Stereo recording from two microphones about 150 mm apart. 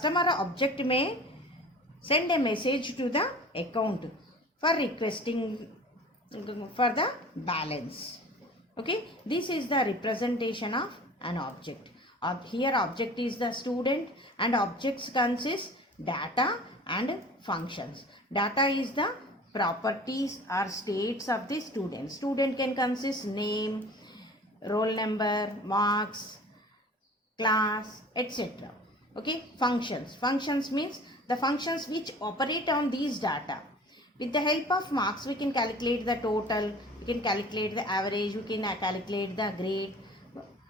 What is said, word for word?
Customer object में send a message to the account for requesting for the balance. Okay, this is the representation of an object. Uh, here object is the student and objects consist data and functions. Data is the properties or states of the student. Student can consist name, roll number, marks, class, et cetera. Okay, functions. Functions means the functions which operate on these data. With the help of marks, we can calculate the total, we can calculate the average, we can calculate the grade.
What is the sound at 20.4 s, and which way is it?
A woman's voice, 20° left (ahead or behind).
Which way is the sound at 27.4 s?
30° left (ahead or behind).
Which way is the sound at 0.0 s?
30° left (ahead or behind).